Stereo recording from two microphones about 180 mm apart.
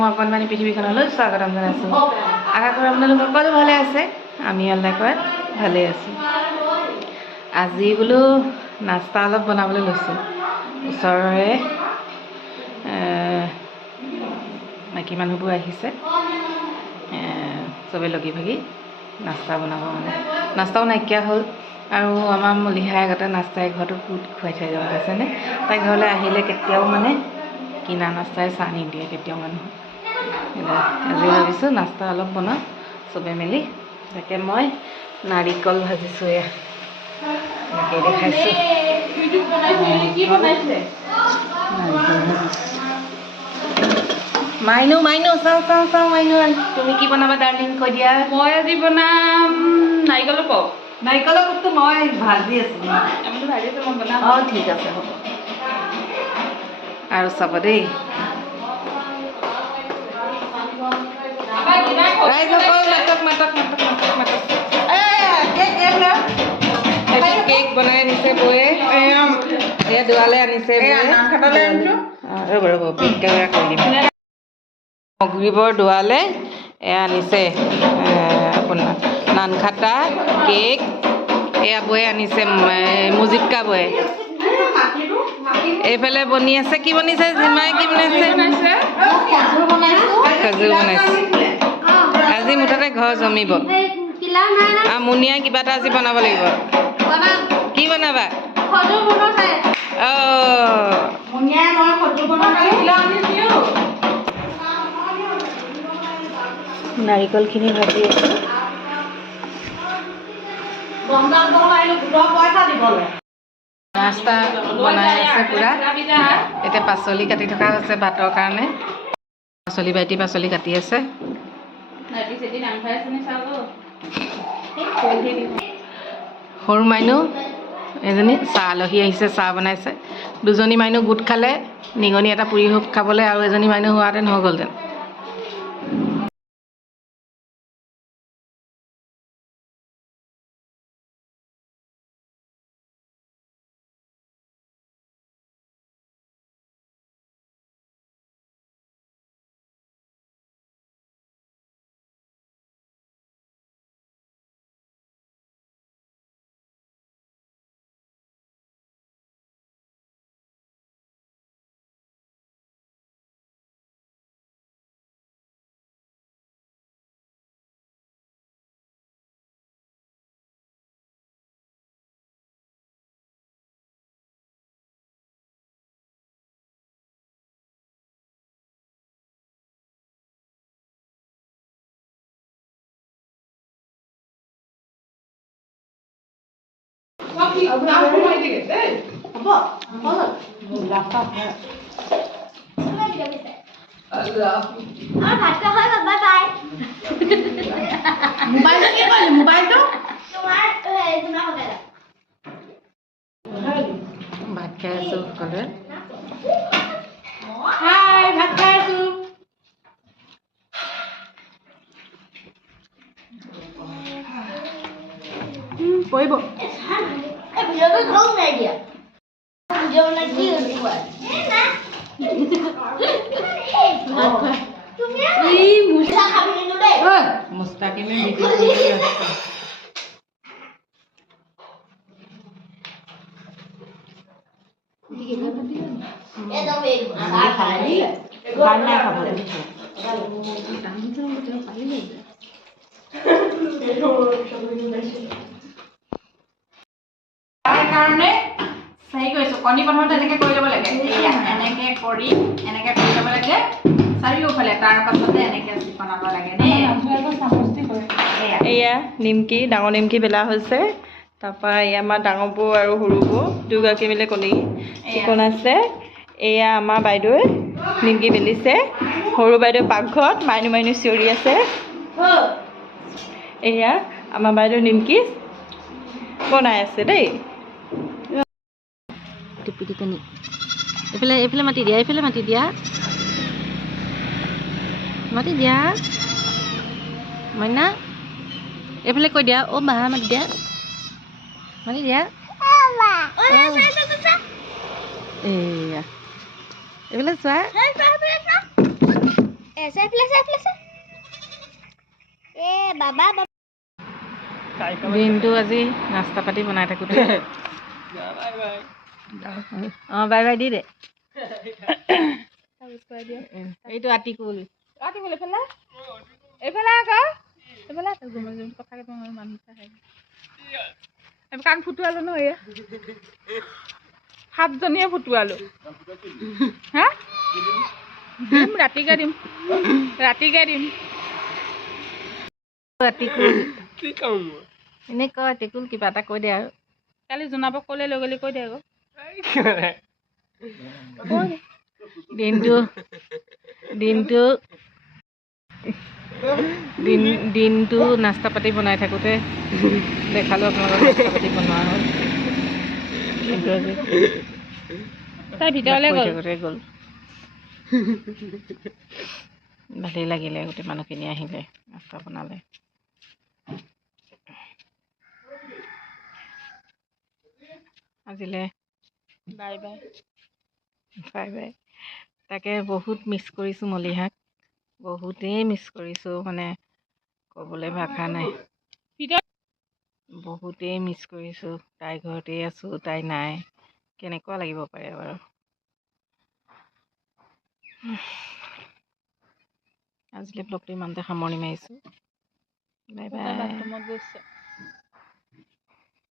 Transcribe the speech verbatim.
অকণমানি পৃথিৱীখনলৈ স্বাগতম জনাইছোঁ। আশা কৰোঁ আপোনালোক সকলো ভালে আছে, আমি আল্লাহ কৰাত ভালে আছোঁ। আজি বোলো নাস্তা অলপ বনাবলৈ লৈছোঁ। ওচৰৰে মাইকী মানুহবোৰ আহিছে, চবেই লগি ভাগি নাস্তা বনাব। মানে নাস্তাও নাইকিয়া হ'ল আৰু আমাৰ মলিহাই আগতে নাস্তাই ঘৰটো গোট খুৱাই থৈ যাব পাইছেনে। তাই ঘৰলৈ আহিলে কেতিয়াও মানে কিনা নাস্তাই চাহ নিদিয়ে কেতিয়াও মানুহ। আজি ভাবিছোঁ নাস্তা অলপ বনাওঁ চবে মিলি। তাকে মই নাৰিকল ভাজিছোঁ, এয়া এনেকৈ দেখাইছোঁ। মাইনু মাইনু চাওঁ চাওঁ চাওঁ মাইনু, তুমি কি বনাবা ডাৰ্লিং কৈ দিয়া। মই আজি বনাম নাৰিকলৰ পক। নাৰিকলৰ পকটো মই ভাজি আছোঁ, আমিতো ভাজি আছোঁ, মই বনাম। অঁ ঠিক আছে হ'ব। আৰু চাব দেই কেক বনাই আনিছে বৌয়ে, এয়া দুৱালে আনিছে ৰ'ব ৰ'ব কেমেৰা কৰি দিম। মগৰীবৰ দুৱালে এয়া আনিছে আপোনাৰ নানখাটা কেক, এয়া বৌয়ে আনিছে মুজিক্কা বৌয়ে। এইফালে বনি আছে, কি বনিছে জিমাই, কি বনাইছে? খাজু বনাইছে। আজি মুঠতে ঘৰ জমিব। মুনিয়াই কিবা এটা আজি বনাব লাগিব। কি বনাবা? নাৰিকলখিনি ভাজি আছো। নাস্তা বনাই আছে পুৰা। এতিয়া পাচলি কাটি থকা হৈছে ভাতৰ কাৰণে। পাচলি বাইটি পাচলি কাটি আছে। সৰু মাইনু এজনী চাহ আলহী আহিছে, চাহ বনাইছে। দুজনী মাইনু গোট খালে, নিগনি এটা পুৰি খাবলৈ, আৰু এজনী মাইনু হোৱাহেঁতেন হৈ গ'লহেঁতেন। ভাত খাই আছো সকলোৱে। Ừ, bố bố. Em bây giờ nó không này kìa. Bây giờ nó kia rồi. Ih, musa kami dulu deh. Eh, mustaqimnya bikin. Ya dong, baik. Kali. Mana kabar ini? Kamu tuh udah paling ya. Karena saya kau koni pernah tanya ke kau coba lagi. Iya, enak ke kori, enak ke kau coba lagi. Saya upale tar pasate enak ke sih pernah lagi nih. Iya, nimki, dango nimki bela hose. Tapa iya mah dango bu aru huru bu. Juga kemile koni. Cikona se. Iya ama baido. Nimki beli se. Huru baido paghot. Mainu mainu siori ase. Iya, ama baido nimki. Kona ase deh. Tipi kani. Efele efele mati dia, efele mati dia. Mati dia. Mana? Efele kau dia, oh bah mati dia. Mati dia. Allah. Oh ya, saya saya saya. Iya. Efele swa. Saya saya saya. Eh, saya efele saya efele. Eh, baba baba. Dindu aji nasta pati banai takute. Bye bye. Oh, bye bye di deh. Habis kau dia. Itu artikel. Artikel efela? Efela kah? Efela tu gumul gumul kau kaget mau manusia hai. Em kan futu alu no ya? Hat joniya futu alu. Hah? Dim rati ka dim. Rati ka dim. Artikel. Tikam. Ini kau artikel kipa tak kau dia. Kali zona apa kau le logali kau dia ko? Dindu dindu din dindu nasta pati banai thakute dekhalo apnalok nasta pati banoa hol dindu aji tai bhitorle gol gol bhale lagile gote manukini ahile nasta banale azile Bye bye. Bye bye. তাকে বহুত miss কৰিছো মলিহাক বহুতে miss কৰিছো মানে কবলে ভাষা নাই বহুতে মিস কৰিছো তাই ঘৰতে আছো তাই নাই কেনেকুৱা লাগিব পাৰে বাৰু আজিলে ব্লগটো ইমানতে সামৰণি মাৰিছো বাই বাই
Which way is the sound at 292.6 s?
15° left (ahead or behind).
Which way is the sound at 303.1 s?
45° left (ahead or behind).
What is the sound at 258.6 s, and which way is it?
A woman's voice, 5° left (ahead or behind).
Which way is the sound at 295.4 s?
15° right (ahead or behind).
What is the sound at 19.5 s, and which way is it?
A woman's voice, centre (ahead or behind).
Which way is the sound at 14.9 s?
5° right (ahead or behind).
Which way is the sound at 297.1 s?
15° right (ahead or behind).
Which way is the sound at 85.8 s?
Centre (ahead or behind).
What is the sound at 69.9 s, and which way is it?
Speech, 25° left (ahead or behind).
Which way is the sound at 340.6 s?
10° left (ahead or behind).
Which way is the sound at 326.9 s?
10° right (ahead or behind).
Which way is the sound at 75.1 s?
Centre (ahead or behind).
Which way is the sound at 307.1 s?
50° right (ahead or behind).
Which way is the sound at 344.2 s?
5° left (ahead or behind).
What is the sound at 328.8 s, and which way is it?
Speech, 25° right (ahead or behind).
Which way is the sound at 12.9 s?
5° right (ahead or behind).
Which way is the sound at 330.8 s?
60° right (ahead or behind).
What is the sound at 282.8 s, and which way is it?
Goat, 90° right.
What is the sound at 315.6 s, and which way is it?
Speech, 10° right (ahead or behind).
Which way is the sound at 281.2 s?
20° right (ahead or behind).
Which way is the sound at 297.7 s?
65° left (ahead or behind).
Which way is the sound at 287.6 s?
20° right (ahead or behind).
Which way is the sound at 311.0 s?
55° right (ahead or behind).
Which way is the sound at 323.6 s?
10° right (ahead or behind).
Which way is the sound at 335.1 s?
15° left (ahead or behind).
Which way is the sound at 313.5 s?
35° left (ahead or behind).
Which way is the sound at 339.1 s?
15° right (ahead or behind).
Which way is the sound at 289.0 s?
20° right (ahead or behind).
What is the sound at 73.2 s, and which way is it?
A man's voice, 5° right (ahead or behind).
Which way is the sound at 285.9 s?
90° right.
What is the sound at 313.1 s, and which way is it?
Speech, 20° left (ahead or behind).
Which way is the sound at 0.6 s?
Centre (ahead or behind).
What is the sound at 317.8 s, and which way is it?
Speech, 15° right (ahead or behind).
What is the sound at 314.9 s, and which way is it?
Speech, 20° left (ahead or behind).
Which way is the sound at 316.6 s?
10° left (ahead or behind).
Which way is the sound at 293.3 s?
65° left (ahead or behind).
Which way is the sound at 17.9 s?
Centre (ahead or behind).